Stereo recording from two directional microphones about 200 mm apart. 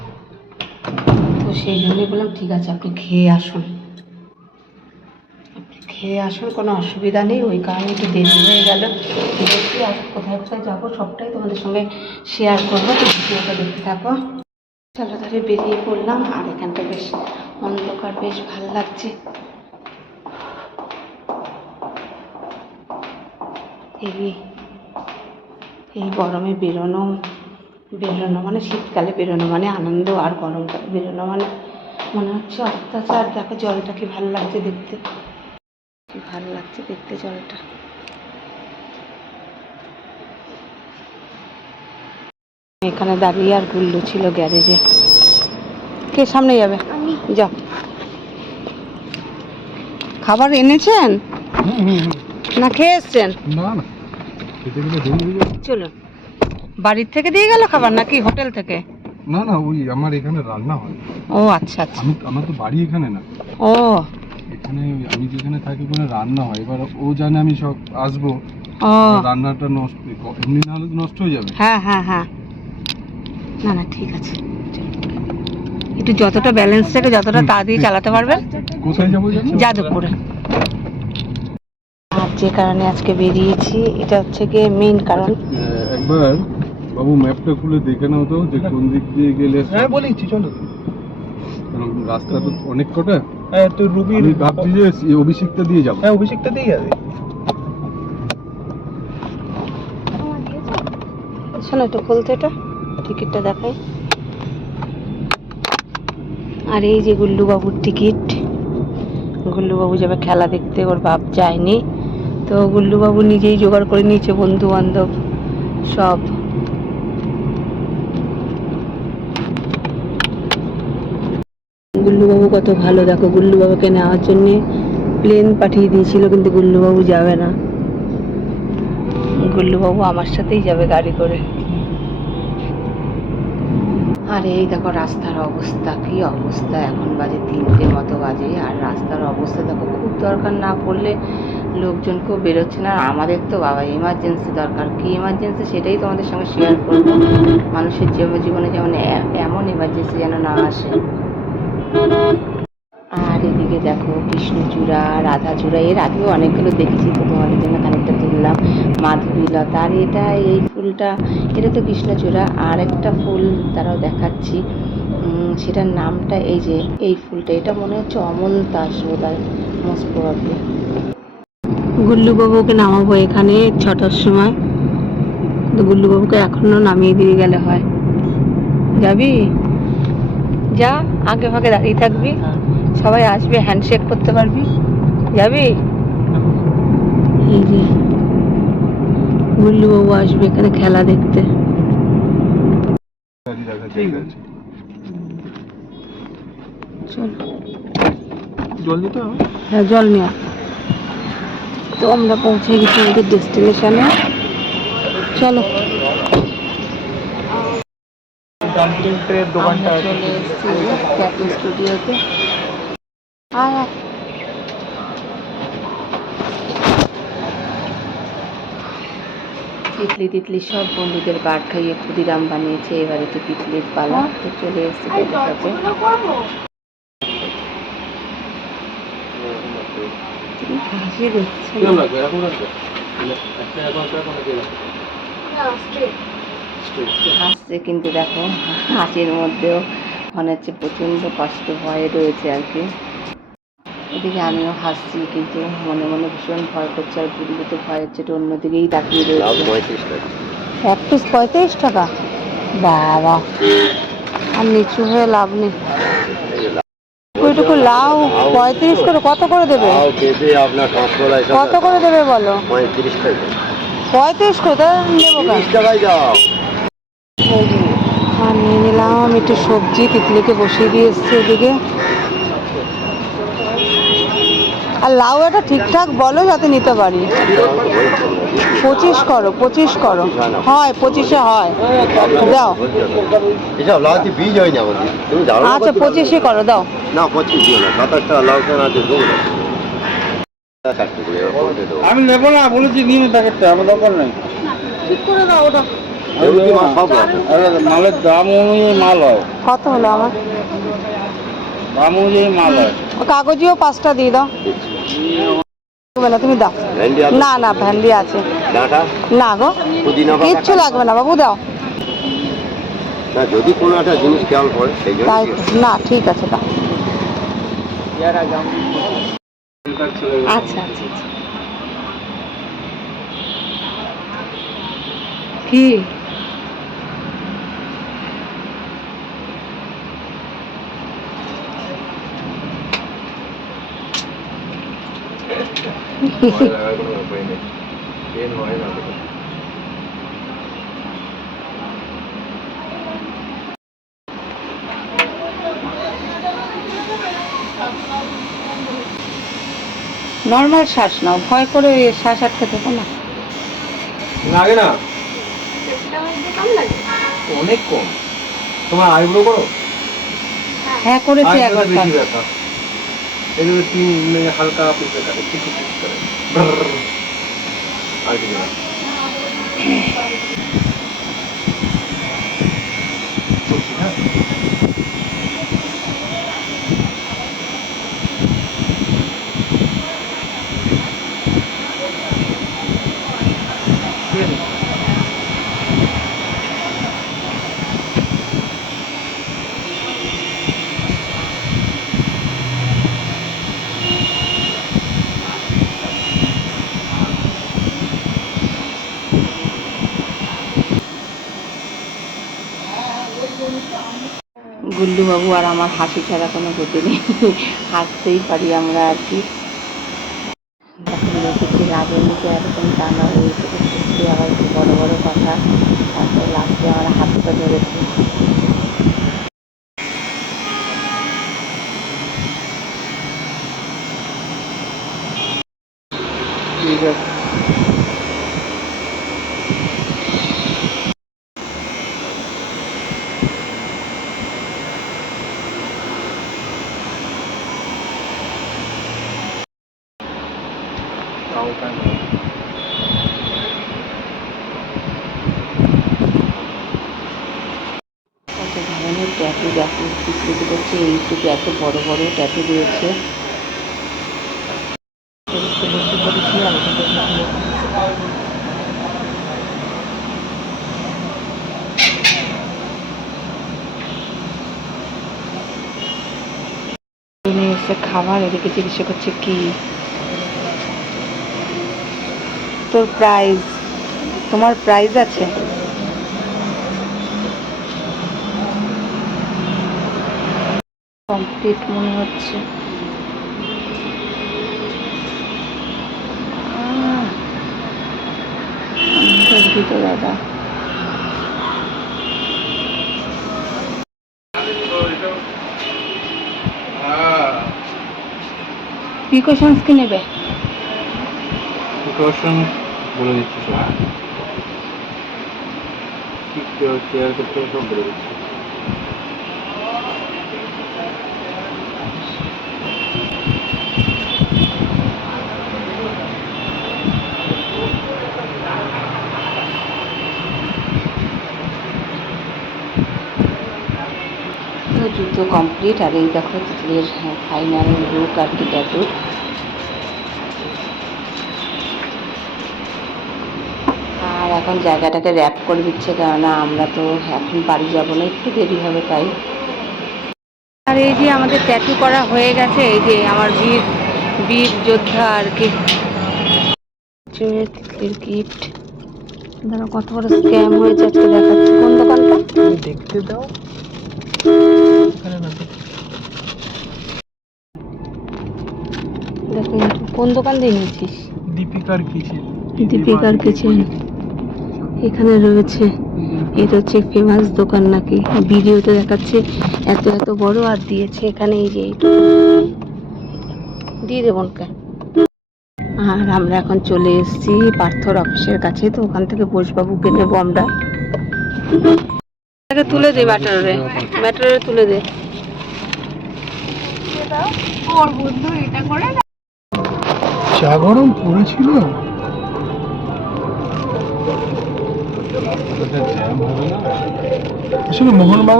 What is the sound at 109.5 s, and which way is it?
Speech, 10° left (ahead or behind).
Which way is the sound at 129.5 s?
5° left (ahead or behind).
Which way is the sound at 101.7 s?
Centre (ahead or behind).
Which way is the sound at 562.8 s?
15° left (ahead or behind).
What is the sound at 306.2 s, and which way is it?
Speech, 20° left (ahead or behind).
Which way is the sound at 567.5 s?
25° left (ahead or behind).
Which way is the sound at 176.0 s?
25° left (ahead or behind).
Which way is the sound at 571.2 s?
10° right (ahead or behind).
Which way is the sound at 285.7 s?
10° left (ahead or behind).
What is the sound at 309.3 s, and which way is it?
Speech, 15° left (ahead or behind).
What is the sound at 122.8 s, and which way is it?
Speech, 25° left (ahead or behind).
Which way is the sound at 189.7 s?
25° left (ahead or behind).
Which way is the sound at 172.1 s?
20° left (ahead or behind).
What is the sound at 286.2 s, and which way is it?
Speech, 10° right (ahead or behind).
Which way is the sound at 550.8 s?
Centre (ahead or behind).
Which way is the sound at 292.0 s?
40° right (ahead or behind).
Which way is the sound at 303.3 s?
25° left (ahead or behind).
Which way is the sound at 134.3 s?
5° right (ahead or behind).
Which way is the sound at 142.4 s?
5° right (ahead or behind).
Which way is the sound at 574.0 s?
Centre (ahead or behind).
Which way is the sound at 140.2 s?
5° right (ahead or behind).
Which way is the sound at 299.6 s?
10° left (ahead or behind).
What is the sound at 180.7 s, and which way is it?
Speech, 5° left (ahead or behind).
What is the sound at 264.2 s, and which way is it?
Speech, centre (ahead or behind).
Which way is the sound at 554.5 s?
5° right (ahead or behind).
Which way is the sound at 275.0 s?
15° left (ahead or behind).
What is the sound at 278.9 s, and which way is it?
Speech, 20° left (ahead or behind).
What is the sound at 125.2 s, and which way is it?
Speech, centre (ahead or behind).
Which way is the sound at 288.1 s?
5° left (ahead or behind).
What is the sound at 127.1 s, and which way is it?
Speech, 10° left (ahead or behind).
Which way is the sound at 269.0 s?
Centre (ahead or behind).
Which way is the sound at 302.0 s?
40° right (ahead or behind).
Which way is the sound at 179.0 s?
Centre (ahead or behind).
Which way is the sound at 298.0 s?
35° right (ahead or behind).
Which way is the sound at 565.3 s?
20° left (ahead or behind).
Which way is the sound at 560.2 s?
20° left (ahead or behind).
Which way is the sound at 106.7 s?
Centre (ahead or behind).